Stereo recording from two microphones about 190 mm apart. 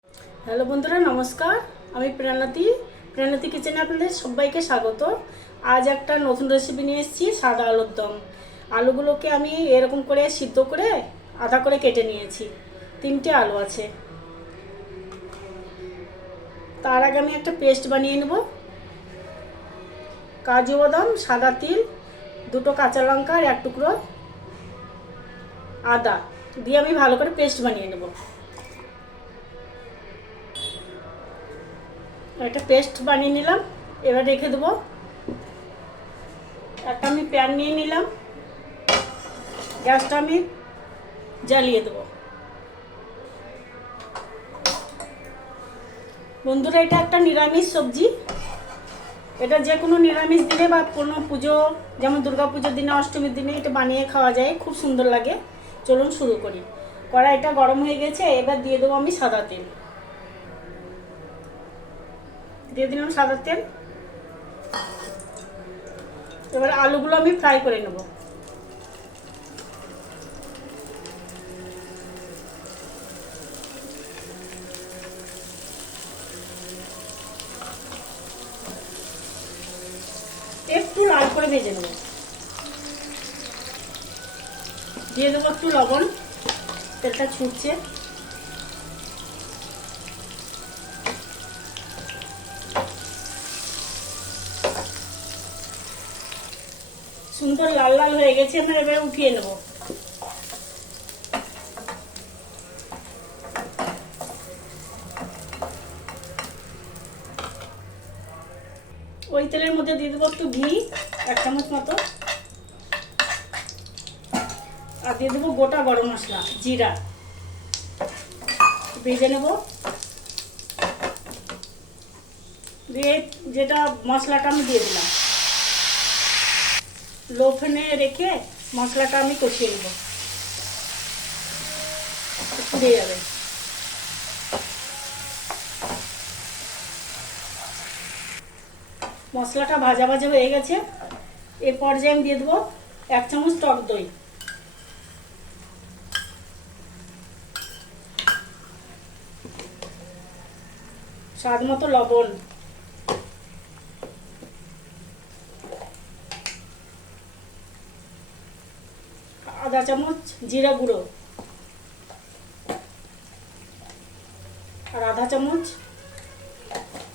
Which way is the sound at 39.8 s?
15° left (ahead or behind).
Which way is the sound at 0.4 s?
20° left (ahead or behind).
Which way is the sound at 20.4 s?
15° left (ahead or behind).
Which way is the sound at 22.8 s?
20° left (ahead or behind).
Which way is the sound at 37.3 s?
5° right (ahead or behind).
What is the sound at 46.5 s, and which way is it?
A woman's voice, 35° left (ahead or behind).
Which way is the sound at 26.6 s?
20° left (ahead or behind).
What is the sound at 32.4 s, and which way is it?
A woman's voice, 20° left (ahead or behind).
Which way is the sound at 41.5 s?
35° left (ahead or behind).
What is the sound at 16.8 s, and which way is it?
A woman's voice, 25° left (ahead or behind).